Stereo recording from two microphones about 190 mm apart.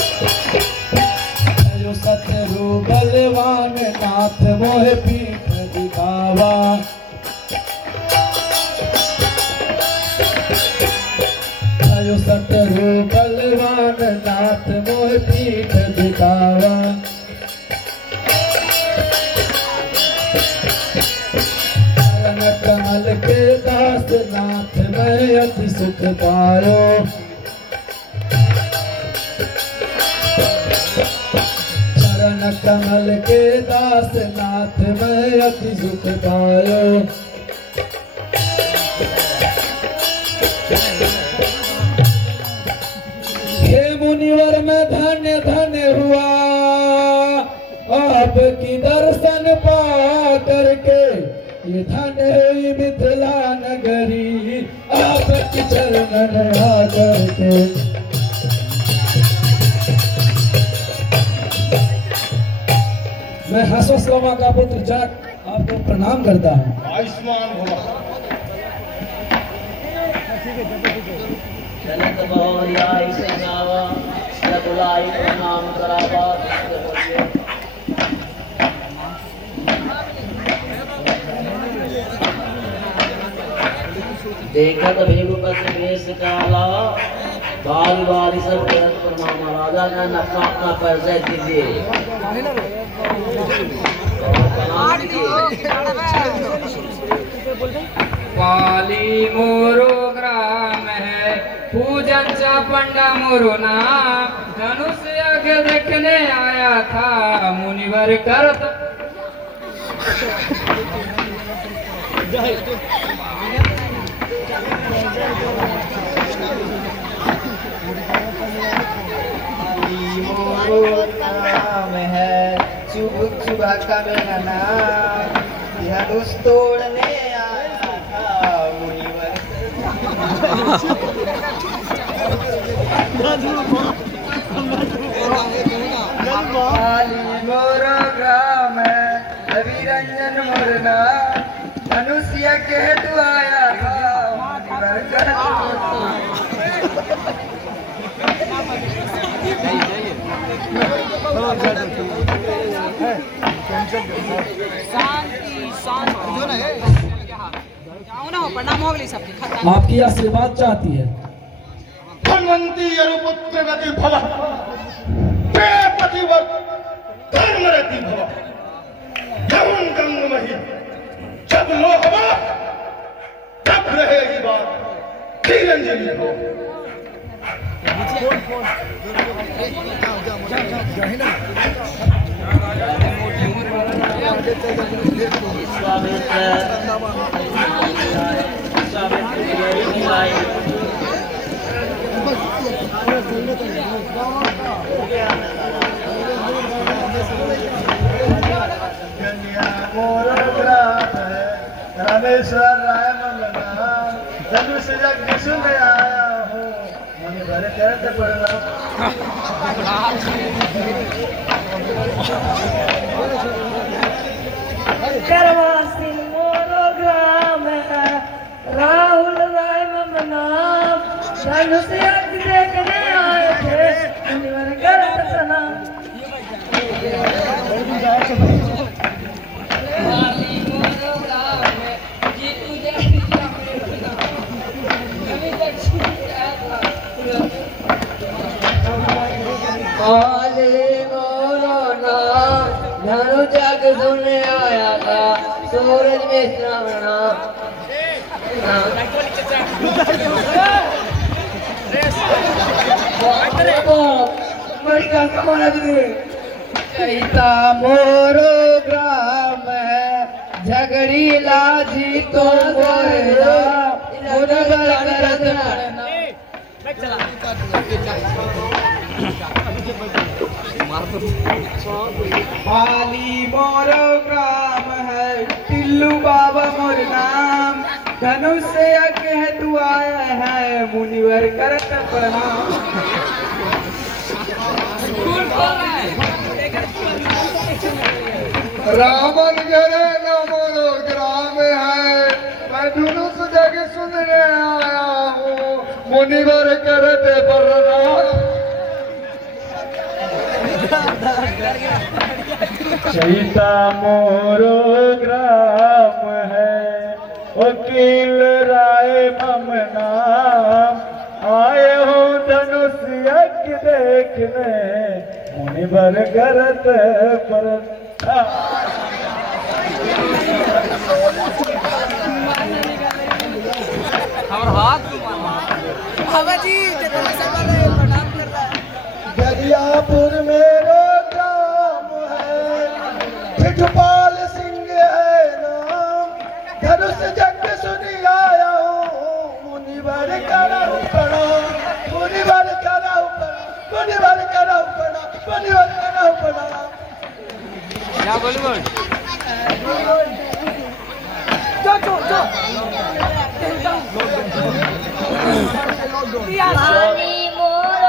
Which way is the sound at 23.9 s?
45° left (ahead or behind).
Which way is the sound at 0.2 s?
35° left (ahead or behind).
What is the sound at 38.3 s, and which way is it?
Music, 40° left (ahead or behind).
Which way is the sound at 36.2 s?
45° left (ahead or behind).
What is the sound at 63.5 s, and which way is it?
Speech, 40° left (ahead or behind).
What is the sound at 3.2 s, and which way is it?
Music, 35° left (ahead or behind).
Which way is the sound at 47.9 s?
35° left (ahead or behind).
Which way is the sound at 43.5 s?
40° left (ahead or behind).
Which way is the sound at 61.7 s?
35° left (ahead or behind).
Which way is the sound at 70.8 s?
55° left (ahead or behind).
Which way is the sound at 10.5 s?
40° left (ahead or behind).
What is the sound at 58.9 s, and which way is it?
Music, 40° left (ahead or behind).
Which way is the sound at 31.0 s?
45° left (ahead or behind).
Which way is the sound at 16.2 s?
45° left (ahead or behind).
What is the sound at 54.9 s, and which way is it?
Music, 45° left (ahead or behind).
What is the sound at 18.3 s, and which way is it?
Music, 45° left (ahead or behind).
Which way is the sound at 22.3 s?
45° left (ahead or behind).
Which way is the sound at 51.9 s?
40° left (ahead or behind).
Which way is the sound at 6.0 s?
35° left (ahead or behind).